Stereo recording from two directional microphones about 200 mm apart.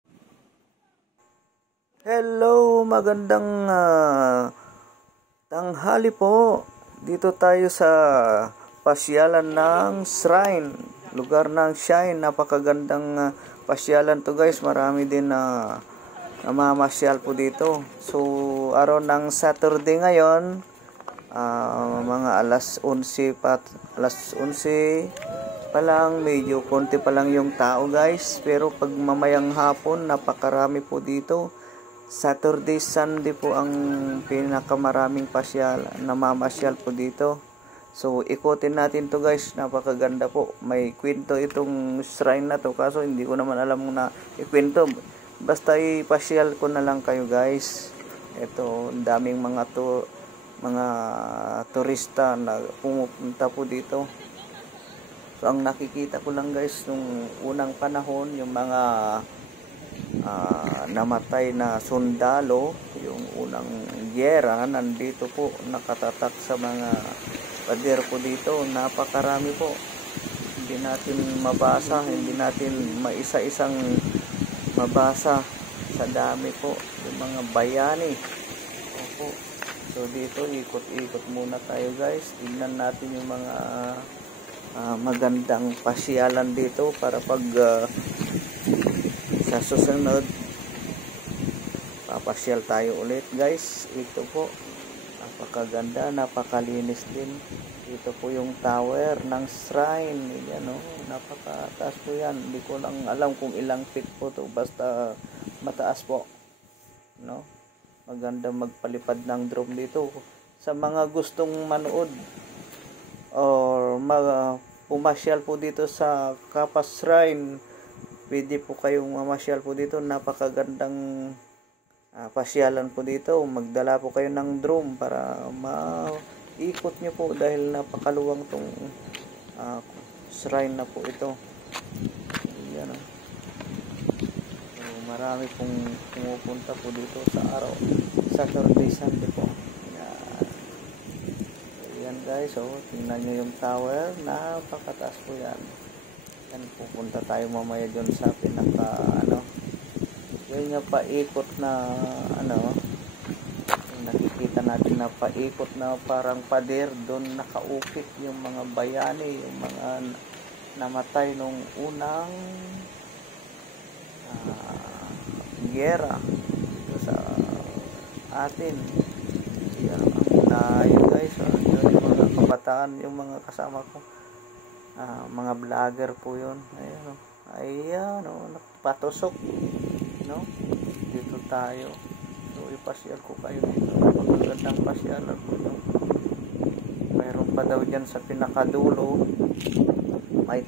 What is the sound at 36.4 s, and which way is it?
Speech, centre (ahead or behind).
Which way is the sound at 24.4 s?
20° right (ahead or behind).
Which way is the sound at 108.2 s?
25° right (ahead or behind).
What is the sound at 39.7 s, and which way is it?
Speech, 15° right (ahead or behind).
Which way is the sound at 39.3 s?
5° right (ahead or behind).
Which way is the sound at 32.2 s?
15° right (ahead or behind).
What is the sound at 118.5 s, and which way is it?
Speech, 25° right (ahead or behind).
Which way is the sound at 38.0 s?
20° right (ahead or behind).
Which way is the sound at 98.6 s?
25° right (ahead or behind).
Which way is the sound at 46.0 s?
5° right (ahead or behind).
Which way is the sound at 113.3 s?
25° right (ahead or behind).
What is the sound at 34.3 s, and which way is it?
Speech, 10° right (ahead or behind).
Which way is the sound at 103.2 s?
25° right (ahead or behind).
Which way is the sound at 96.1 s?
25° right (ahead or behind).